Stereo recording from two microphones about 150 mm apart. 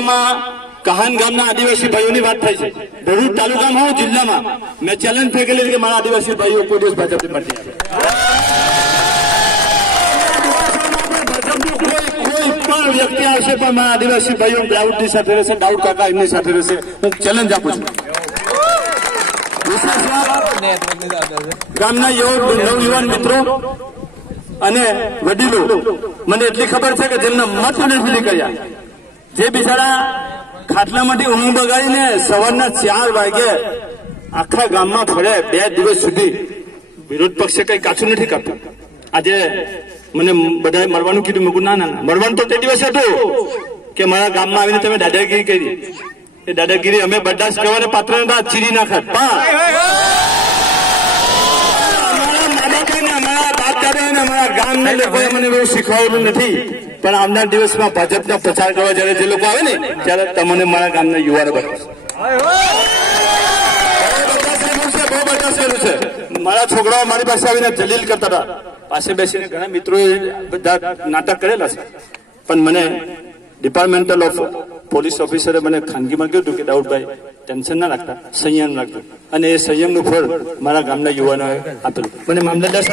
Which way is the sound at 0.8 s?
35° right (ahead or behind).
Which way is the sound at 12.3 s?
35° right (ahead or behind).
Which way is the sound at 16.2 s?
25° right (ahead or behind).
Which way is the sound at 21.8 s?
15° left (ahead or behind).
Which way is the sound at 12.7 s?
55° right (ahead or behind).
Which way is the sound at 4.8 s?
75° right (ahead or behind).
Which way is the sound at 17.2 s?
Centre (ahead or behind).